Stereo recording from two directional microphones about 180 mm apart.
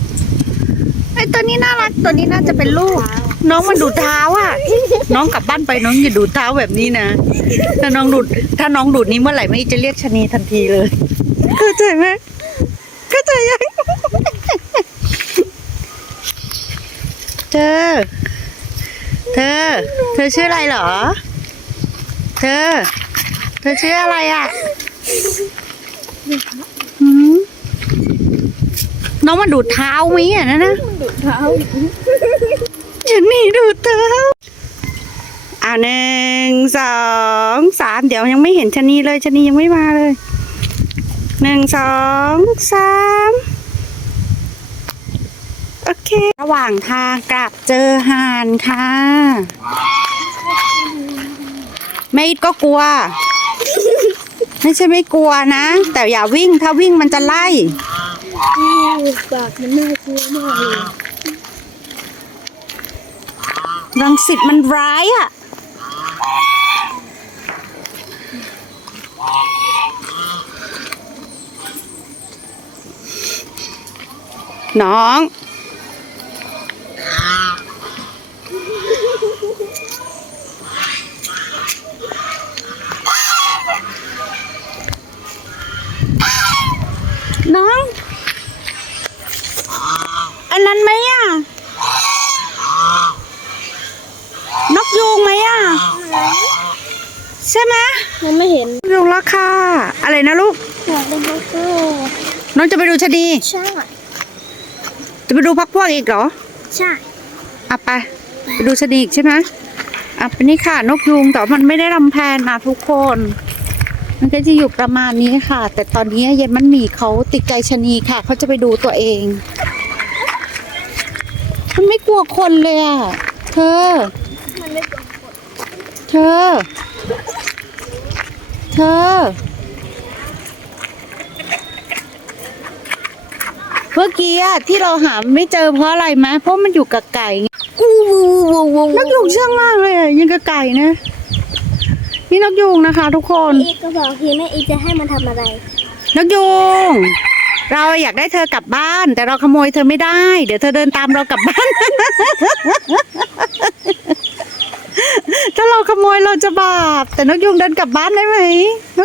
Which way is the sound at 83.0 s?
10° right (ahead or behind).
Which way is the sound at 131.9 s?
35° left (ahead or behind).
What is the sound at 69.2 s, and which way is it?
Goose, 35° left (ahead or behind).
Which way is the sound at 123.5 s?
25° right (ahead or behind).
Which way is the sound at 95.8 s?
25° left (ahead or behind).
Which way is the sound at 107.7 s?
Centre (ahead or behind).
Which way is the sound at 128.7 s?
15° right (ahead or behind).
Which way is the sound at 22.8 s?
45° right (ahead or behind).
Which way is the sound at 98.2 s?
30° left (ahead or behind).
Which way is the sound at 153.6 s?
15° right (ahead or behind).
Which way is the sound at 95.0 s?
10° right (ahead or behind).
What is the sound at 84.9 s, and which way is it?
Music, 30° right (ahead or behind).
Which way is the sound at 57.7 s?
Centre (ahead or behind).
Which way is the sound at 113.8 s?
10° left (ahead or behind).